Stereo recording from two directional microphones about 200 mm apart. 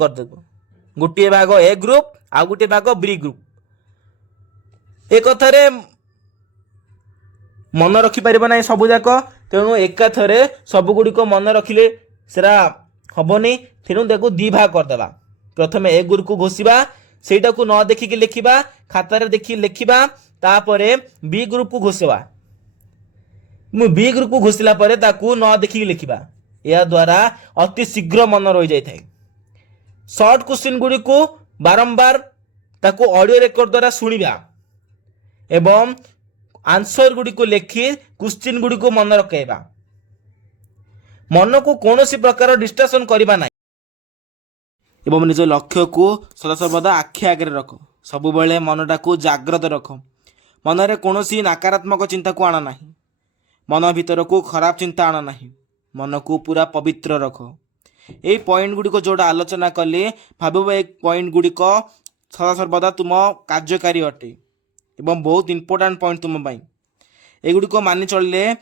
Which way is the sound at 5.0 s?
55° right (ahead or behind).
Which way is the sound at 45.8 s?
35° right (ahead or behind).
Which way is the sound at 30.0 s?
40° right (ahead or behind).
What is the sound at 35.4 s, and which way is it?
Speech, 50° right (ahead or behind).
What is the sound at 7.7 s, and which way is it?
Speech, 40° right (ahead or behind).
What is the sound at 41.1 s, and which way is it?
A man's voice, 40° right (ahead or behind).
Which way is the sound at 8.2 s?
10° right (ahead or behind).